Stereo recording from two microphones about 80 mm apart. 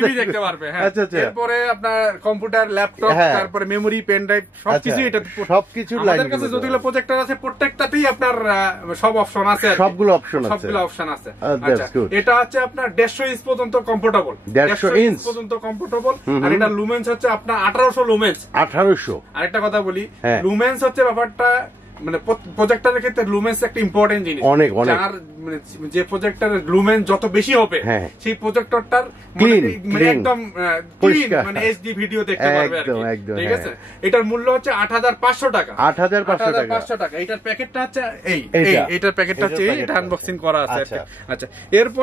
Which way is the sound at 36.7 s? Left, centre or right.
Left.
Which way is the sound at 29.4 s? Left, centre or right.
Right.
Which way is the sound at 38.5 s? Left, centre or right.
Centre.